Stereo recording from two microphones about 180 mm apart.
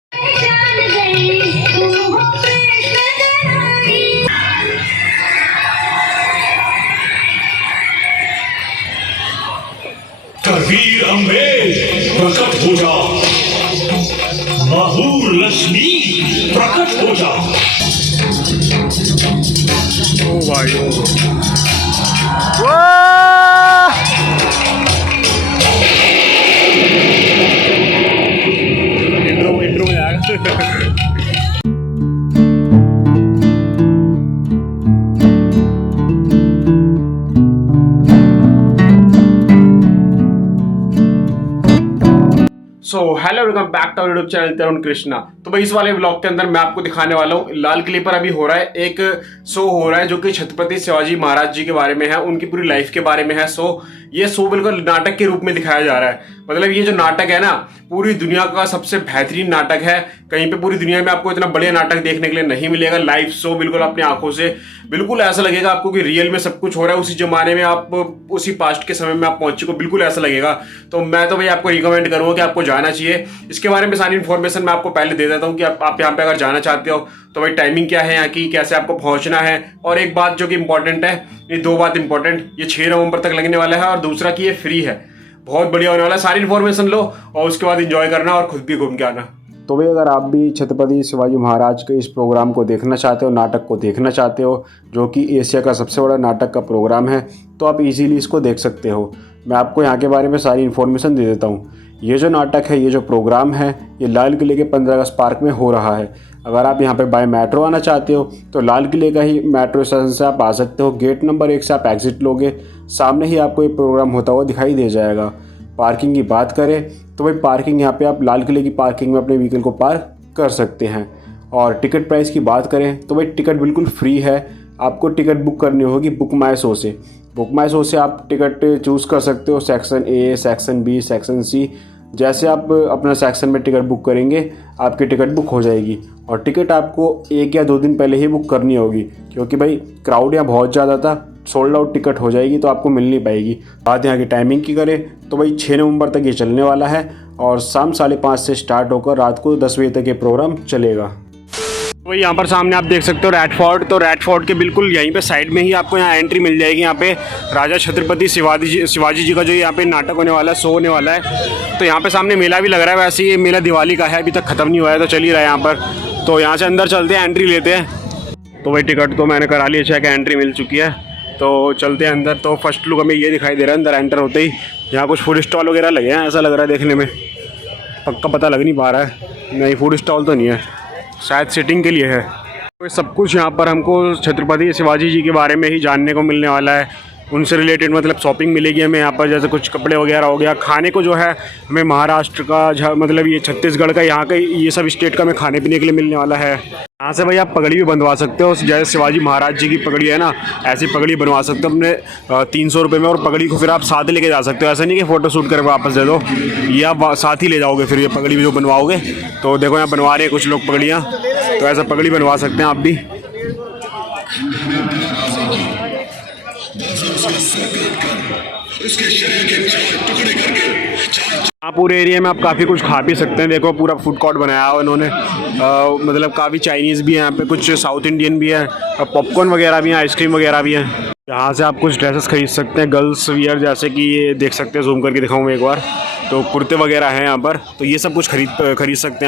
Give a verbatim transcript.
वीर अम्बे प्रकट हो जा, माहूर लक्ष्मी प्रकट हो जा। ओ भाई इंट्रो इंट्रो में यार so hello welcome back to YouTube channel तरुण कृष्णा। तो भाई इस वाले व्लॉग के अंदर मैं आपको दिखाने वाला हूँ, लाल किले पर अभी हो रहा है एक शो हो रहा है जो कि छत्रपति शिवाजी महाराज जी के बारे में है, उनकी पूरी लाइफ के बारे में है। सो ये शो बिल्कुल नाटक के रूप में दिखाया जा रहा है। मतलब ये जो नाटक है ना, पूरी दुनिया का सबसे बेहतरीन नाटक है। कहीं पे पूरी दुनिया में आपको इतना बढ़िया नाटक देखने के लिए नहीं मिलेगा। लाइव शो बिल्कुल अपनी आंखों से, बिल्कुल ऐसा लगेगा आपको कि रियल में सब कुछ हो रहा है। उसी जमाने में आप, उसी पास्ट के समय में आप पहुंच चुके हो, बिल्कुल ऐसा लगेगा। तो मैं तो भाई आपको रिकमेंड करूंगा कि आपको जाना चाहिए। इसके बारे में सारी इन्फॉर्मेशन मैं आपको पहले दे देता हूँ कि आप, आप यहाँ पे अगर जाना चाहते हो तो भाई टाइमिंग क्या है यहाँ की, कैसे आपको पहुंचना है। और एक बात जो कि इंपॉर्टेंट है, ये दो बात इंपॉर्टेंट, ये छह नवंबर तक लगने वाला है और दूसरा कि ये फ्री है। बहुत बढ़िया होने वाला है। सारी इन्फॉर्मेशन लो और उसके बाद एंजॉय करना और खुद भी घूम के आना। तो भाई अगर आप भी छत्रपति शिवाजी महाराज के इस प्रोग्राम को देखना चाहते हो, नाटक को देखना चाहते हो, जो कि एशिया का सबसे बड़ा नाटक का प्रोग्राम है, तो आप इजीली इसको देख सकते हो। मैं आपको यहाँ के बारे में सारी इन्फॉर्मेशन दे देता हूँ। ये जो नाटक है, ये जो प्रोग्राम है, ये लाल किले के पंद्रह अगस्त पार्क में हो रहा है। अगर आप यहाँ पे बाय मेट्रो आना चाहते हो तो लाल किले का ही मेट्रो स्टेशन से आप आ सकते हो। गेट नंबर एक से आप एग्जिट लोगे, सामने ही आपको ये प्रोग्राम होता हुआ दिखाई दे जाएगा। पार्किंग की बात करें तो भाई पार्किंग यहाँ पे आप लाल किले की पार्किंग में अपने व्हीकल को पार्क कर सकते हैं। और टिकट प्राइस की बात करें तो भाई टिकट बिल्कुल फ्री है। आपको टिकट बुक करनी होगी बुक माई शो से। बुक माई शो से आप टिकट चूज़ कर सकते हो, section A, section B, section C. जैसे आप अपना सेक्शन में टिकट बुक करेंगे आपकी टिकट बुक हो जाएगी। और टिकट आपको एक या दो दिन पहले ही बुक करनी होगी, क्योंकि भाई क्राउड यहाँ बहुत ज़्यादा था, सोल्ड आउट टिकट हो जाएगी तो आपको मिल नहीं पाएगी। बात यहाँ की टाइमिंग की करें तो भाई छः नवंबर तक ये चलने वाला है और शाम साढ़े पाँच से स्टार्ट होकर रात को दस बजे तक ये प्रोग्राम चलेगा। तो यहाँ पर सामने आप देख सकते हो रेड फोर्ट। तो रेड फोर्ट के बिल्कुल यहीं पे साइड में ही आपको यहाँ एंट्री मिल जाएगी। यहाँ पे राजा छत्रपति शिवाजी शिवाजी जी का जो यहाँ पे नाटक होने वाला है, शो होने वाला है। तो यहाँ पे सामने मेला भी लग रहा है। वैसे ये मेला दिवाली का है, अभी तक ख़त्म नहीं हुआ है, तो चल ही रहा है यहाँ पर। तो यहाँ से अंदर चलते हैं, एंट्री लेते हैं। तो भाई टिकट तो मैंने करा लिया, चेक एंट्री मिल चुकी है, तो चलते हैं अंदर। तो फर्स्ट लुक हमें ये दिखाई दे रहा है अंदर एंटर होते ही। यहाँ कुछ फूड स्टॉल वगैरह लगे हैं, ऐसा लग रहा है देखने में, पक्का पता लग नहीं पा रहा है। नहीं, फूड स्टॉल तो नहीं है, शायद सिटिंग के लिए है। तो सब कुछ यहाँ पर हमको छत्रपति शिवाजी जी के बारे में ही जानने को मिलने वाला है। उनसे रिलेटेड मतलब शॉपिंग मिलेगी हमें यहाँ पर, जैसे कुछ कपड़े वगैरह हो गया। खाने को जो है हमें महाराष्ट्र का, मतलब ये छत्तीसगढ़ का, यहाँ का, ये सब स्टेट का हमें खाने पीने के लिए मिलने वाला है। यहाँ से भाई आप पगड़ी भी बनवा सकते हो, जैसे शिवाजी महाराज जी की पगड़ी है ना, ऐसी पगड़ी बनवा सकते हो अपने तीन सौ रुपये में। और पगड़ी को फिर आप साथ लेके जा सकते हो, ऐसा नहीं कि फ़ोटो शूट करके वापस दे दो, ये आप साथ ही ले जाओगे फिर ये पगड़ी भी जो बनवाओगे। तो देखो यहाँ बनवा रहे हैं कुछ लोग पगड़ियाँ, तो ऐसा पगड़ी बनवा सकते हैं आप भी। यहाँ पूरे एरिया में आप काफ़ी कुछ खा पी सकते हैं। देखो पूरा फूड कोर्ट बनाया हुआ इन्होंने, मतलब काफ़ी चाइनीज़ भी है यहाँ पे, कुछ साउथ इंडियन भी है, पॉपकॉर्न वगैरह भी है, आइसक्रीम वगैरह भी है। यहाँ से आप कुछ ड्रेसेस खरीद सकते हैं, गर्ल्स वियर, जैसे कि ये देख सकते हैं, जूम करके दिखाऊँ एक बार। तो कुर्ते वगैरह हैं यहाँ पर, तो ये सब कुछ खरीद खरीद सकते हैं।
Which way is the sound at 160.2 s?
30° left (ahead or behind).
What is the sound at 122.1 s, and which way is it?
Speech, 10° right (ahead or behind).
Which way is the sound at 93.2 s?
10° right (ahead or behind).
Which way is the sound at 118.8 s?
20° right (ahead or behind).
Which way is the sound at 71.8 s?
Centre (ahead or behind).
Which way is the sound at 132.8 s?
5° right (ahead or behind).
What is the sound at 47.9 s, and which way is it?
A man's voice, 5° right (ahead or behind).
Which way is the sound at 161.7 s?
Centre (ahead or behind).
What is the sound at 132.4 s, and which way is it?
Speech, 25° right (ahead or behind).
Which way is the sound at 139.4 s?
10° right (ahead or behind).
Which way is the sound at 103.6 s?
10° right (ahead or behind).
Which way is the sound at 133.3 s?
30° right (ahead or behind).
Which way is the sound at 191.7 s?
Centre (ahead or behind).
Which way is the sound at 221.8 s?
10° left (ahead or behind).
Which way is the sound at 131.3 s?
5° right (ahead or behind).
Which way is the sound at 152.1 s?
5° left (ahead or behind).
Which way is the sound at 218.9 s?
65° right (ahead or behind).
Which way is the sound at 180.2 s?
Centre (ahead or behind).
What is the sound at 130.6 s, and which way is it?
Speech, 30° right (ahead or behind).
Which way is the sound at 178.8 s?
25° left (ahead or behind).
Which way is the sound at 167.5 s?
5° left (ahead or behind).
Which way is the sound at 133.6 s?
5° right (ahead or behind).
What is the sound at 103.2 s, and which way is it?
Speech, 25° right (ahead or behind).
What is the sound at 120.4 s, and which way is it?
Speech, 10° right (ahead or behind).